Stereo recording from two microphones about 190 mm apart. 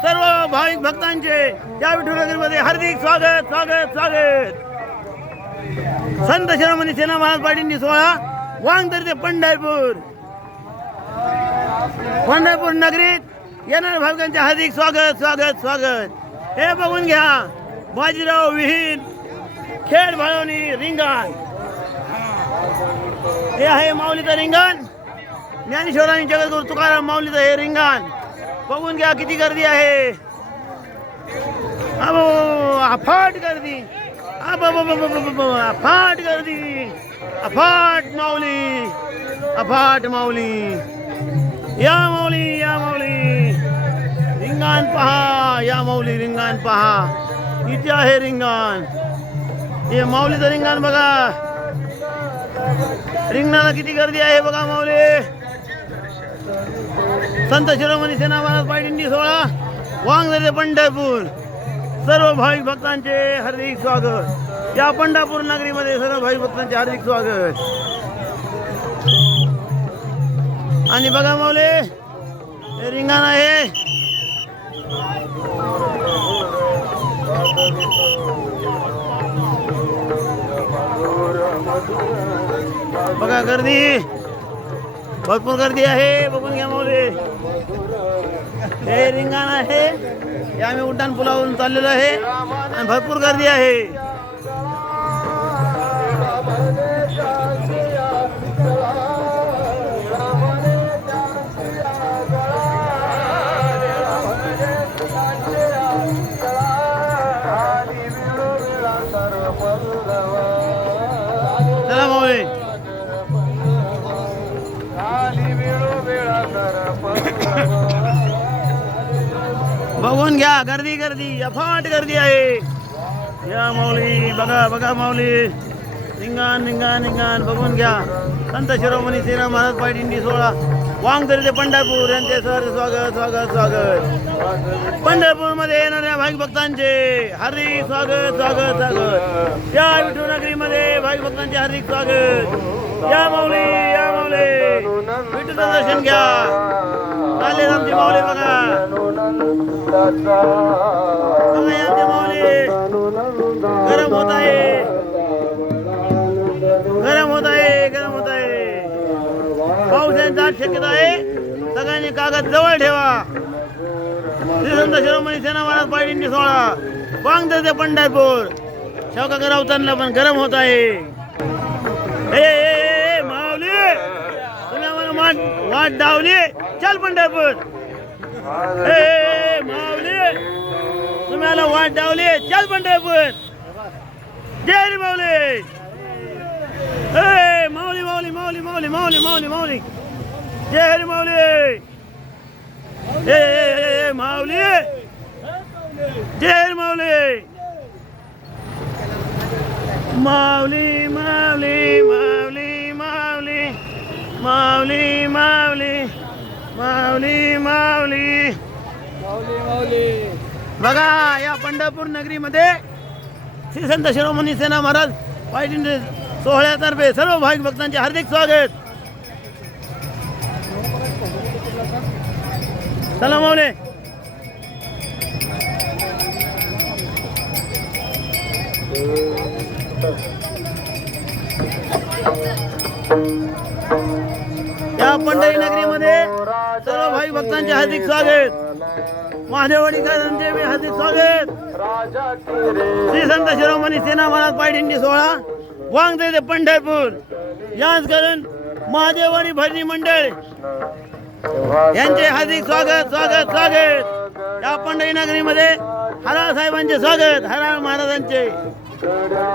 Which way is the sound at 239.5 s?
10° right (ahead or behind).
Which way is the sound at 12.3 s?
10° right (ahead or behind).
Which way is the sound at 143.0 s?
10° right (ahead or behind).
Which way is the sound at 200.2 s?
20° right (ahead or behind).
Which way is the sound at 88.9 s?
10° right (ahead or behind).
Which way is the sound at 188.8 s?
Centre (ahead or behind).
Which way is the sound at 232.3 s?
25° right (ahead or behind).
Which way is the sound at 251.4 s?
5° right (ahead or behind).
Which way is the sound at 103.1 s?
5° right (ahead or behind).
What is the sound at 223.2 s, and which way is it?
Speech, 10° left (ahead or behind).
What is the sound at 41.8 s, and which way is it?
Music, centre (ahead or behind).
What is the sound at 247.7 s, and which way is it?
Speech, 20° right (ahead or behind).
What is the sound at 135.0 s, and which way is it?
A man's voice, 5° right (ahead or behind).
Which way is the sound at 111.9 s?
Centre (ahead or behind).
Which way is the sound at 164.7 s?
Centre (ahead or behind).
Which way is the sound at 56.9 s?
55° right (ahead or behind).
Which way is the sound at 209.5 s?
35° right (ahead or behind).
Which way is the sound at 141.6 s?
10° right (ahead or behind).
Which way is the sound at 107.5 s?
15° right (ahead or behind).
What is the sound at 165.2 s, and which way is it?
A man's voice, centre (ahead or behind).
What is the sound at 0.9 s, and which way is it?
A man's voice, 15° right (ahead or behind).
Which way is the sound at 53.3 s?
5° left (ahead or behind).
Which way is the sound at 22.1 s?
60° right (ahead or behind).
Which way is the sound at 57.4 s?
Centre (ahead or behind).